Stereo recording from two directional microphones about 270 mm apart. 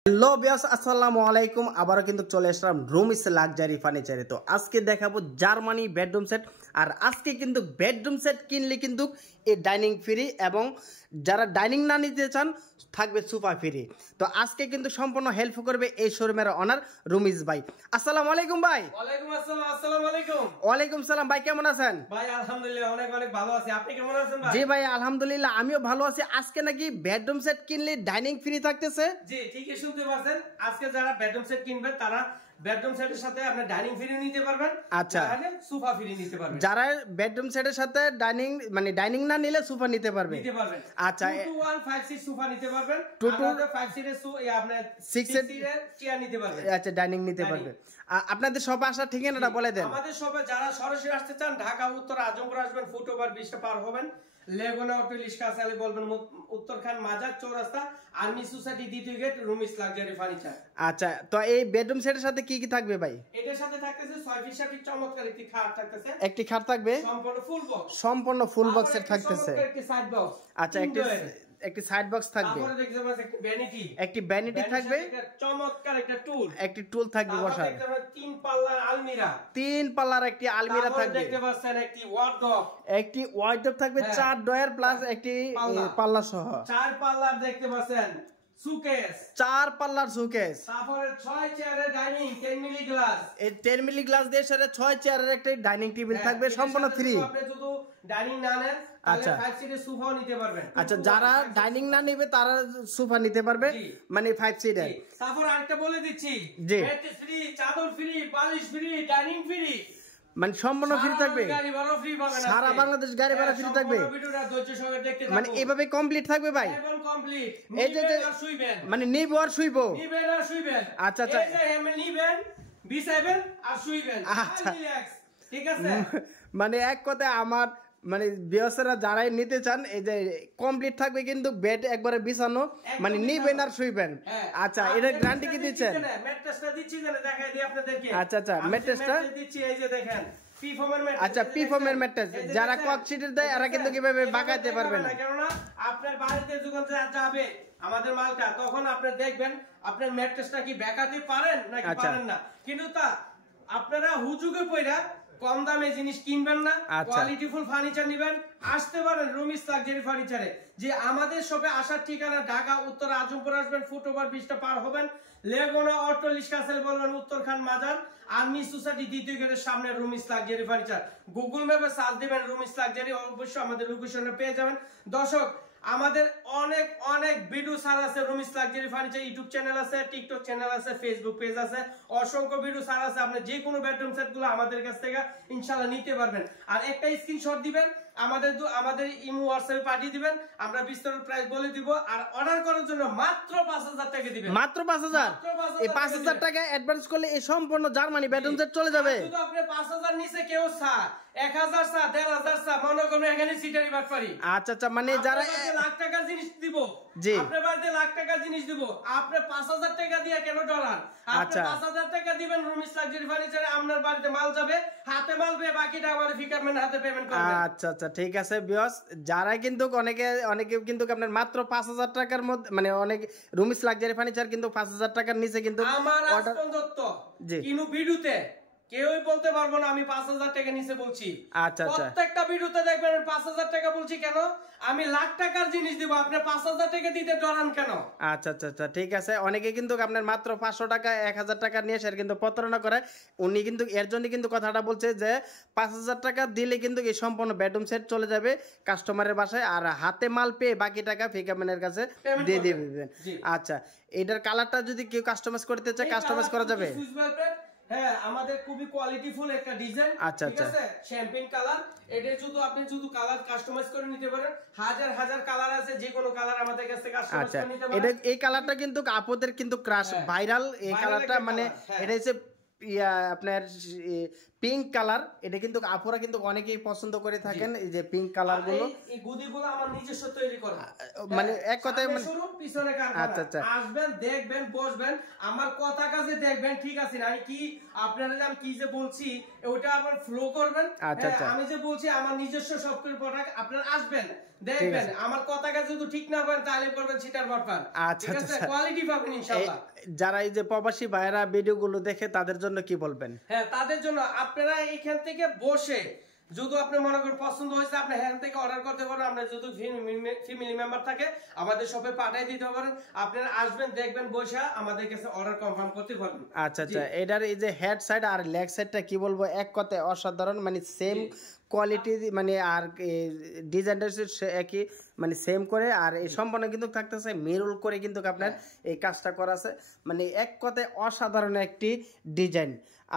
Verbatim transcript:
Hello viewers, আসসালামু আলাইকুম। আবারও কিন্তু চলে আসলাম রুমিস লাক্সারি ফার্নিচারে। তো আজকে দেখাবো জার্মানি বেডরুম সেট। আর আজকে কিন্তু বেডরুম সেট কিনলে কিন্তু এই ডাইনিং ফ্রি, এবং যারা ডাইনিং না নিতে চান থাকবে সোফা ফ্রি। তো আজকে কিন্তু সম্পূর্ণ হেল্প করবে এই শোরুমের অনার রুমিস ভাই। আসসালামু আলাইকুম ভাই। ওয়ালাইকুম আসসালাম। আসসালামু আলাইকুম। ওয়ালাইকুম সালাম ভাই, কেমন আছেন? ভাই আলহামদুলিল্লাহ অনেক অনেক ভালো আছি। আপনি কেমন আছেন ভাই? জি ভাই আলহামদুলিল্লাহ আমিও ভালো আছি। আজকে নাকি বেডরুম সেট কিনলে ডাইনিং ফ্রি থাকতেছে? জি ঠিকই শুনতে পাচ্ছেন। আজকে যারা বেডরুম সেট কিনবে তারা বেডরুম সেটের সাথে আপনি ডাইনিং ফ্রি নিতে পারবেন। আচ্ছা, তাহলে সোফা ফ্রি নিতে পারবেন। যারা বেডরুম সেটের সাথে ডাইনিং মানে ডাইনিং না নিলে সোফা নিতে পারবে নিতে পারবেন। আচ্ছা, two one five six sofa নিতে পারবেন, টু টু ফাইভ সিটের সোফা আপনি সিক্স সিটের চেয়ার নিতে পারবেন। আচ্ছা, ডাইনিং নিতে পারবেন। আপনাদের শপে আসার ঠিকানাটা বলে দেন। আমাদের শপে যারা সরাসরি আসতে চান ঢাকা উত্তর আজমপুর আসবেন, ফুটওভার বিশটা পার হবেন, লেগুনা অটো লিশকা সালে বলবেন উত্তরখান মাজার চৌরাস্তা আর্মি সোসাইটি দ্বিতীয় গেট, রুমিস লাক্সারি ফার্নিচার। আচ্ছা, তো এই বেডরুম সেটের সাথে কি কি থাকবে ভাই? এটার সাথে থাকতেছে ছয় ফিট সাত চমৎকার একটি খাট থাকতেছে, একটি খাট থাকবে সম্পূর্ণ ফুল বক্স, সম্পূর্ণ ফুল বক্সের থাকতেছে, একটি সাইড বক্স। আচ্ছা, একটি একটি সাইড বক্স থাকবে, তারপরে দেখতে পাচ্ছেন একটি ভ্যানিটি, একটি ভ্যানিটি থাকবে, চমৎকার একটা টুল, একটি টুল থাকবে বসার, দেখতে পাচ্ছেন তিন পাল্লার আলমিরা, তিন পাল্লার একটি আলমিরা থাকবে, দেখতে পাচ্ছেন একটি ওয়ার্ডরোব, একটি ওয়ার্ডরোব থাকবে চার ডয়ার প্লাস একটি পাল্লা সহ, চার পাল্লার দেখতে পাচ্ছেন সুকেস, চার পাল্লার সুকেস, তারপরে ছয় চেয়ারের ডাইনিং দশ মিলি গ্লাস, এই দশ মিলি গ্লাস দিয়ে সাথে ছয় চেয়ারের একটা ডাইনিং টেবিল থাকবে সম্পূর্ণ ফ্রি। আপনি শুধু ডাইনিং না নেন আচ্ছা পাঁচ সিটের সোফা নিতে পারবেন। আচ্ছা, যারা ডাইনিং না নেবে তারা সোফা নিতে পারবে, মানে পাঁচ সিটের। তারপর আরেকটা বলে দিচ্ছি, ম্যাট্রেস ফ্রি, চাদর ফ্রি, বালিশ ফ্রি, ডাইনিং ফ্রি, মানে সম্পূর্ণ ফ্রি থাকবে, সারা বাংলাদেশ গাড়ি ভাড়া ফ্রি থাকবে, মানে এইভাবে কমপ্লিট থাকবে ভাই, এই যে মানে নিব আর শুইব। আচ্ছা আচ্ছা, মানে এক কথায় আমার মানে বিয়াসেরা যারাই নিতে চান এই যে কমপ্লিট থাকবে, কিন্তু বেড একবারে বিছানো, মানে নিবেন আর শুইবেন। আচ্ছা, এটা গ্যারান্টি কি দিচ্ছেন? ম্যাট্রেসটা দিচ্ছি জানেন, দেখাই দিই আপনাদেরকে। আচ্ছা আচ্ছা, ম্যাট্রেসটা দিচ্ছি, এই যে দেখেন পিফর্মের ম্যাট্রেস। আচ্ছা, পিফর্মের ম্যাট্রেস যারা কট সিটের দেয় এরা কিন্তু কিভাবে বাগাইতে পারবে না, কারণ আপনার বাড়িতে যখন যাবে আমাদের মালটা তখন আপনি দেখবেন আপনার ম্যাট্রেসটা কি বাগাতে পারেন নাকি পারেন না। কিন্তু তা আপনারা হুজুগে পয়রা কম দামে জিনিস কিনবেন না, কোয়ালিটিফুল ফার্নিচার নেবেন, আসতে পারেন রুমিস লাক্সারি ফার্নিচারে। যে আমাদের শপে আসার ঠিকানা ঢাকা উত্তর আজমপুর আসবেন, ফুটওভার বিশটা পার হবেন, লেগুনা অটো লিশকা সালে বলবেন উত্তরখান মাজার আর্মি সোসাইটি দ্বিতীয় গেটের সামনে রুমিস লাক্সারি ফার্নিচার। গুগল ম্যাপে সার্চ দিবেন রুমিস লাক্সারি, অবশ্যই আমাদের লোকেশনটা পেয়ে যাবেন। দর্শক, আমাদের অনেক অনেক ভিডিও সার আছে, রুমিস লাক্সারি ফার্নিচার ইউটিউব চ্যানেল আছে, টিকটক চ্যানেল আছে, ফেসবুক পেজ আছে, অসংখ্য ভিডিও সার আছে। আপনি যে কোনো বেডরুম সেট গুলো আমাদের কাছ থেকে ইনশাআল্লাহ নিতে পারবেন। আর একটা স্ক্রিনশট দিবেন, আমাদের আমাদের ইমো হোয়াটসঅ্যাপে পাঠিয়ে দিবেন, আমরা বিস্তারিত প্রাইস বলে দিব। আর অর্ডার করার জন্য মাত্র পাঁচ হাজার টাকা দিবেন, মাত্র পাঁচ হাজার। এই পাঁচ হাজার টাকা অ্যাডভান্স করলে এই সম্পূর্ণ জার্মানি বেডরুম সেট চলে যাবে। শুধু আপনি পাঁচ হাজার নিচে কেউ সা এক হাজার সা দেড় হাজার সা মনে করেন এখানে সিটারি বাটপারি। আচ্ছা আচ্ছা, মানে যারা লাখ টাকার জিনিস দিব, জি আপনার বাড়িতে লাখ টাকার জিনিস দিব, আপনি পাঁচ হাজার টাকা দিয়ে কেন ডলার? আপনি পাঁচ হাজার টাকা দিবেন, রুমিস লাক্সারি ফার্নিচারে আপনার বাড়িতে মাল যাবে, হাতে মাল পেয়ে বাকিটা আমাদের ফিকারম্যান হাতে পেমেন্ট করবেন। আচ্ছা আচ্ছা, ঠিক আছে ভিউয়ার্স, যারা কিন্তু অনেকে অনেকে কিন্তু আপনার মাত্র পাঁচ হাজার টাকার মধ্যে, মানে অনেক রুমিস লাক্সারি ফার্নিচার কিন্তু পাঁচ হাজার টাকার নিচে কিন্তু আমার আসপন দত্ত কিনু ভিডিওতে কেউই বলতে পারবো না আমি পাঁচ হাজার টাকা নিচে বলছি। আচ্ছা আচ্ছা, প্রত্যেকটা ভিডিওতে দেখবেন পাঁচ হাজার টাকা বলছি। কেন? আমি লাখ টাকার জিনিস দিব, আপনি পাঁচ হাজার টাকা দিতে ডরান কেন? আচ্ছা আচ্ছা আচ্ছা, ঠিক আছে। অনেকে কিন্তু আপনার মাত্র পাঁচশো টাকা এক হাজার টাকা নিয়ে সে কিন্তু প্রতারণা করে। উনি কিন্তু এর জন্য কিন্তু কথাটা বলছে যে পাঁচ হাজার টাকা দিলে কিন্তু এই সম্পূর্ণ বেডরুম সেট চলে যাবে কাস্টমারের বাসায়, আর হাতে মাল পেয়ে বাকি টাকা ফিকারম্যানের কাছে দিয়ে দিবেন। আচ্ছা, এটার কালারটা যদি কেউ কাস্টমাইজ করতে চায় কাস্টমাইজ করা যাবে। হ্যাঁ, আমাদের খুবই কোয়ালিটিফুল একটা ডিজাইন। আচ্ছা ঠিক আছে, শ্যাম্পেন কালার। এটা শুধু আপনি শুধু কালার কাস্টমাইজ করে নিতে পারেন, হাজার হাজার কালার আছে, যে কোনো কালার আমাদের কাছে কাস্টমাইজ করে নিতে পারেন। এটা এই কালারটা কিন্তু আপুদের কিন্তু ক্রাশ ভাইরাল এই কালারটা, মানে এটা হচ্ছে আপনার পিঙ্ক কালার। এটা কিন্তু আপুরা কিন্তু অনেকেই পছন্দ করে থাকেন, এই যে পিঙ্ক কালার গুলো। এই গুদিগুলো আমার নিজস্ব তৈরি করা, মানে এক কথায় মানে পিছনে কারখানা। আচ্ছা আচ্ছা, আসবেন দেখবেন বসবেন, আমার কথা কাজে দেখবেন, ঠিক আছে না? আমি কি আপনারা আমি কি যে বলছি ওটা আবার ফ্লো করবেন। আচ্ছা আচ্ছা, আমি যে বলছি আমার নিজস্ব সফটওয়্যার প্রোডাক্ট, আপনারা আসবেন দেখবেন, আমার কথা কাজে যদি ঠিক না পারেন তাহলে করবেন সিটার বাটপার। আচ্ছা আচ্ছা, কোয়ালিটি পাবেন ইনশাআল্লাহ। যারা এই যে প্রবাসী ভাইরা ভিডিওগুলো দেখে তাদের জন্য কি বলবেন? হ্যাঁ, তাদের জন্য আপনারা এখান থেকে বসে যদি আপনি মনে করেন পছন্দ হয়েছে, আপনি এখান থেকে অর্ডার করতে পারেন। আপনার যদি ফ্যামিলি মেম্বার থাকে আমাদের শপে পাঠিয়ে দিতে পারেন। আপনারা আসবেন দেখবেন বসে আমাদের কাছে অর্ডার কনফার্ম করতে পারবেন। আচ্ছা আচ্ছা, এটার এই যে হেড সাইড আর লেগ সাইডটা কি বলবো, এক কথায় অসাধারণ, মানে সেম কোয়ালিটি, মানে আর ডিজাইনটা একই, মানে সেম করে। আর এই সম্পূর্ণ কিন্তু থাকতেছে মেরুল করে কিন্তু আপনার এই কাজটা করা আছে, মানে এক কথায় অসাধারণ একটি ডিজাইন।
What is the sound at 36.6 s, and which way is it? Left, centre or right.
Speech, centre.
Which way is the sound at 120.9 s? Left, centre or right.
Centre.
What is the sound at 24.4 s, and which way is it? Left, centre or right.
Speech, centre.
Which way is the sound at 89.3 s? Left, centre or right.
Centre.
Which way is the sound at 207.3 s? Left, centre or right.
Centre.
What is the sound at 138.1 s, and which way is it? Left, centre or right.
A woman's voice, centre.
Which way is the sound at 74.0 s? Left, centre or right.
Centre.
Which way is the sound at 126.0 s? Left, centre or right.
Centre.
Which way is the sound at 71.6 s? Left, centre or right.
Centre.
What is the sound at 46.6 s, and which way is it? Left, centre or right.
Speech, centre.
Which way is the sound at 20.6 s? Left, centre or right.
Centre.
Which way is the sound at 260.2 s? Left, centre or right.
Centre.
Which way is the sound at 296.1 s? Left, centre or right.
Centre.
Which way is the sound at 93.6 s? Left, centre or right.
Right.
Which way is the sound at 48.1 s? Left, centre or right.
Centre.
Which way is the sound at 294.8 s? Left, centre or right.
Centre.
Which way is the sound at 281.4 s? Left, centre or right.
Centre.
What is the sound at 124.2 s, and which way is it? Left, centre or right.
Speech, centre.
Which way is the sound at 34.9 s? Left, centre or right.
Centre.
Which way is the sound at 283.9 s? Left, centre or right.
Centre.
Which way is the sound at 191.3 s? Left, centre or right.
Centre.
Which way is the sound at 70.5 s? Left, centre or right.
Centre.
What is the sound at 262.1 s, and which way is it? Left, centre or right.
A man's voice, left.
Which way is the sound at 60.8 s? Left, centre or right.
Centre.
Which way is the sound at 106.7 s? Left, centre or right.
Centre.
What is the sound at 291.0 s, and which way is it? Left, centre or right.
Speech, centre.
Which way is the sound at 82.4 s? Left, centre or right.
Centre.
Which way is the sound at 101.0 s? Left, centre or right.
Right.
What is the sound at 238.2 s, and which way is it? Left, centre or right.
Speech, centre.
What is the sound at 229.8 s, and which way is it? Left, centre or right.
Speech, centre.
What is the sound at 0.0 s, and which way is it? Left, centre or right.
A woman's voice, centre.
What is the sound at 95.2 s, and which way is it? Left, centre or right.
A woman's voice, centre.